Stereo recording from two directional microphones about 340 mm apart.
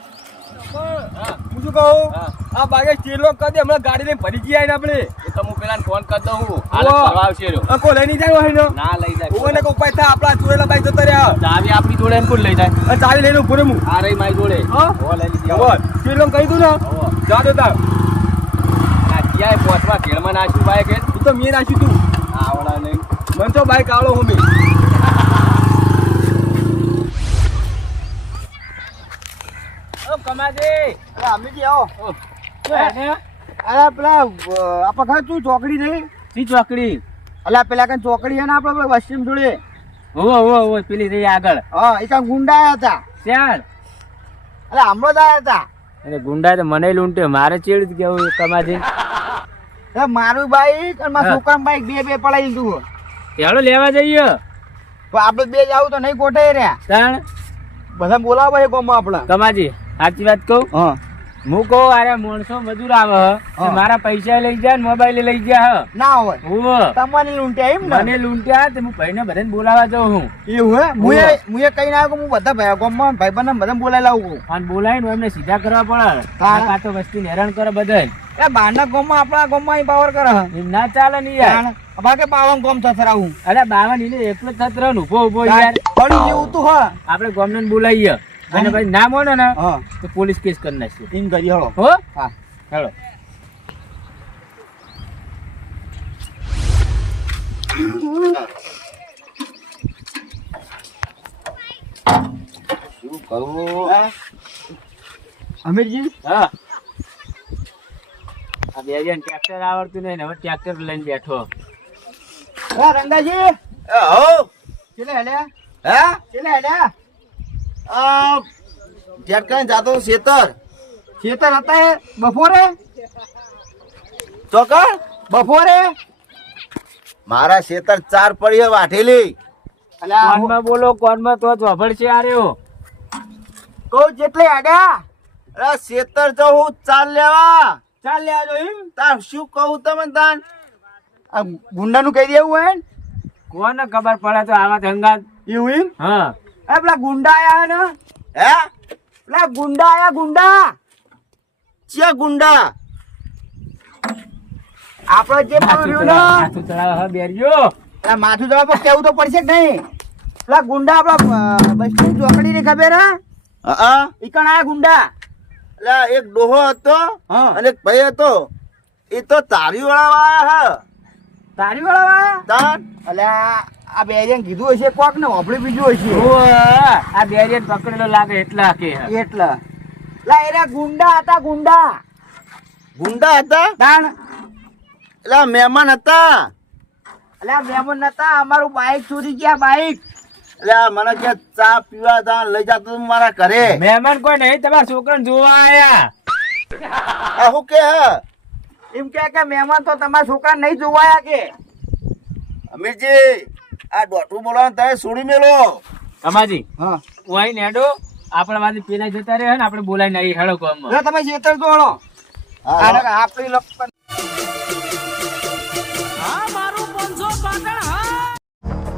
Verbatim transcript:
હું શું કહું આ બાગે ચેલો કરી દે હમણાં ગાડી લઈને ફરી જઈએ ને આપણે એ તો હું પેલા ફોન કરી દઉં હાલ ફરવા આવશે અંકો લઈ નહીં જાય હોય ના લઈ જાય ઓને કો ઉપાય થાય આપણા જોડેલા બાઈક જતો રહ્યા ચાવી આપણી જોડે એમ કોણ લઈ જાય ચાવી લઈને ઉભો રે હું આ રહી મારી જોડે હો લઈ લીધી હો ચેલો કહી દઉં ને જા દે તાર આ ક્યાંય પહોંચવા ઘેરમાં નાખ્યું બાઈક એ તું તો મેં નાખ્યું તું આવડા નહીં મન તો બાઈક આવડો હું મેં કમાજી અમીજી આવો અરે પેલા આપણા ઘરે તું ચોકડી નહીં સી ચોકડી અલા પેલા કઈ ચોકડી છે ને આપડે વસ્તીમ જોડે હો હો હો પેલી રહી આગળ હા એ કાંઈ ગુંડા હતા ચાલ અલા હમણાં જ આવ્યા હતા અરે ગુંડા તો મને લૂંટે મારે ચેડ કેવું કમાજી એ મારું બાઈક અને મારા છોકરાનું બાઈક બે બે પડાવી દીધું ચાલો લેવા જઈએ તો આપડે બે જાવ તો નહીં કોઠે રહ્યા તાણ બધા બોલાવો એ કોમ આપડા કમાજી સાચી વાત કહું હા હું કહું અરે માણસો મજૂર આવે મારા પૈસા લઈ જાય મોબાઈલ લઈ જાય ના હોય તમને લૂંટ્યા એમ મને લૂંટ્યા તો હું ભાઈ ને બધાને બોલાવા જાઉં હું એવું હે હું એ કઈ ના હું બધા ભાઈ ગામમાં ભાઈ બંને બધા બોલાવી લાવું અને બોલાવીને એમને સીધા કરવા પડે કાં તો વસ્તી હેરાન કરે બધા એ બારના ગામમાં આપણા ગામમાં પાવર કરે એમ ના ચાલે ને યાર બાકી બાવન ગામ થથરાવું અરે બાવન એને એકલો થથરા ઉભો ઉભો યાર પણ એવું તો હા આપણે ગામને બોલાવીએ અને ભાઈ ના મોને ને તો પોલીસ કેસ કરી નાખશે એમ કરી હળો હો હા હેલો શું કરું અમીરજી હા આ બે જણ ટ્રેક્ટર આવડતું નહીં હવે ટ્રેક્ટર લઈને બેઠો હા રંગાજી હો ચલે હેડ્યા હા ચલે હેડ્યા આ ટ્રેક્ટર જાતો શેતર શેતર હતા બપોરે ચોકર બપોરે મારા શેતર ચાર પડી વાઠેલી કોનમાં બોલો કોનમાં તો ચોભડશે આર્યો કહું જેટલે આડ્યા અરે શેતર જો હું ચાર લેવા ચાર લેવા જો એમ તાર શું કહું તમે તાન આ ગુંડાનું કહી દેવું હે કોને ખબર પડે તો આવા ધંગાત એવું એમ હા એ પેલા ગુંડા આયા ને હે પેલા ગુંડા આયા ગુંડા ચિયા ગુંડા આપણે જે પડ્યું ને માથું ચડાવ હ બેરજો એ માથું ચડાવ પર કેવું તો પડશે કે નહીં પેલા ગુંડા આપડા બસની ચોકડી ની ખબર હે હા ઈકણ આયા ગુંડા એટલે એક ડોહો હતો અને એક ભાઈ હતો એ તો તારી વાળા આયા હ તારી વાળા આયા તાન અલ્યા આ બેરિયન કીધું હશે કોક ને ઓફળી બીજું હશે આ બેરિયન પકડેલો લાગે એટલા કે એટલા લા એરા ગુંડા હતા ગુંડા ગુંડા હતા તાણ એલા મહેમાન હતા અલ્યા મહેમાન હતા અમારું બાઈક ચોરી ગયા બાઈક અલ્યા મને કે ચા પીવા તા લઈ જાતો મારા ઘરે મહેમાન કોઈ નહીં તમારા છોકરાને જોવા આયા આ હું કે એમ કે કે મહેમાન તો તમારા છોકરાને નહીં જોવા આયા કે અમીરજી આ ડોટું બોલવાનું તમે છોડી મેલો અમાજી હા ઓય નેડો આપણા માંથી પેલા જતા રહે ને આપણે બોલાઈ નહીં હેડો ગામમાં તમે જેતર જોડો આ આપણી લપ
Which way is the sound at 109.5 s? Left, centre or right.
Centre.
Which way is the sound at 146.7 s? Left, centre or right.
Centre.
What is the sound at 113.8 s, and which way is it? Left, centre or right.
A man's voice, centre.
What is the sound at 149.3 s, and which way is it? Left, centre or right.
A man's voice, centre.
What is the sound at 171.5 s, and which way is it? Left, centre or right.
Speech, centre.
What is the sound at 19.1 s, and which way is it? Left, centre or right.
Vehicle, centre.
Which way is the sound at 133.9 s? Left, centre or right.
Centre.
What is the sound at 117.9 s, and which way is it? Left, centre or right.
A man's voice, centre.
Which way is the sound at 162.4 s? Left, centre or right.
Centre.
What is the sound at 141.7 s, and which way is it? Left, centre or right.
Speech, centre.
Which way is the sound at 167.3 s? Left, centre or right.
Centre.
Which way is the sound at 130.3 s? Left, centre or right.
Centre.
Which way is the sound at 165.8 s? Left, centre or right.
Centre.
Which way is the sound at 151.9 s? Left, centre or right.
Centre.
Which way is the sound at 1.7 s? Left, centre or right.
Centre.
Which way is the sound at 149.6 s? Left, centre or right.
Centre.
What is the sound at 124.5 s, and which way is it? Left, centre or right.
A man's voice, centre.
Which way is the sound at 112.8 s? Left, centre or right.
Right.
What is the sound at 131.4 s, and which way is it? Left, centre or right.
Speech, centre.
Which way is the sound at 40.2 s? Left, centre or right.
Centre.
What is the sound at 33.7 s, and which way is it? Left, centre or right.
A man's voice, centre.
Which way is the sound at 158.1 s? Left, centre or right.
Centre.